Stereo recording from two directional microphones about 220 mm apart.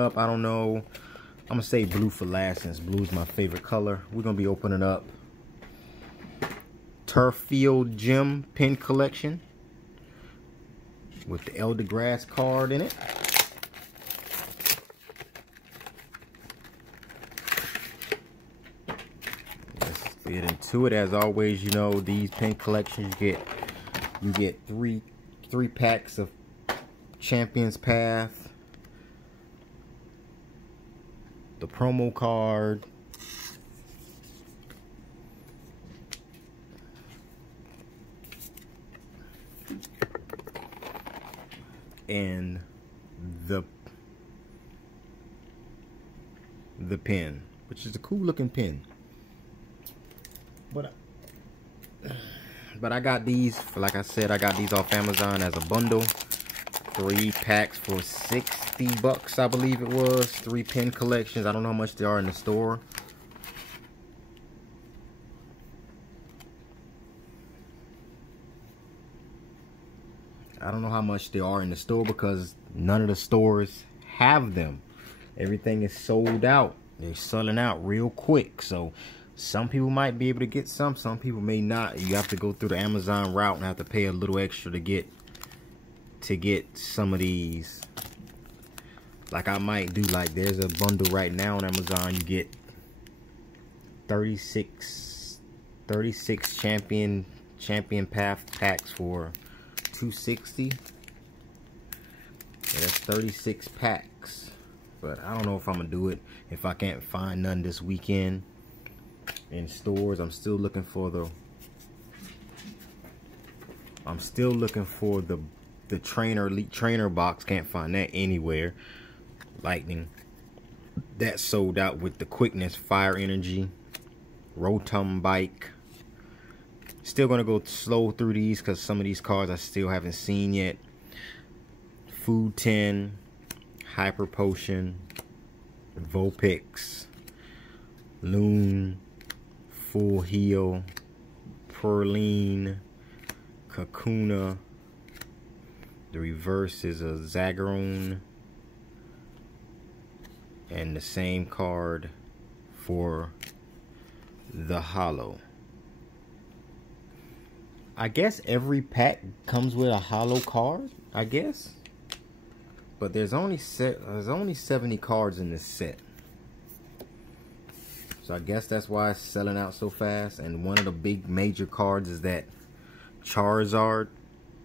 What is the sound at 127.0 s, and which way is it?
Speech, centre (ahead or behind).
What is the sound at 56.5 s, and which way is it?
Crumpling, 40° left (ahead or behind).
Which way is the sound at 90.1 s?
15° left (ahead or behind).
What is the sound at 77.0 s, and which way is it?
Speech, 15° left (ahead or behind).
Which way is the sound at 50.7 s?
25° right (ahead or behind).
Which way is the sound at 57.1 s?
35° left (ahead or behind).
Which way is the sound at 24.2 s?
20° left (ahead or behind).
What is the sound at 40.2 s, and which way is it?
Patter, 35° left (ahead or behind).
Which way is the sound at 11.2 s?
Centre (ahead or behind).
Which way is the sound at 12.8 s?
45° left (ahead or behind).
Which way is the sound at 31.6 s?
5° right (ahead or behind).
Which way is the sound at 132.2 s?
Centre (ahead or behind).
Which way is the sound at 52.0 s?
25° right (ahead or behind).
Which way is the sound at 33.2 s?
10° right (ahead or behind).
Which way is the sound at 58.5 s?
25° left (ahead or behind).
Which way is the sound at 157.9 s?
5° left (ahead or behind).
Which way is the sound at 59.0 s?
Centre (ahead or behind).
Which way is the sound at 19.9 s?
35° left (ahead or behind).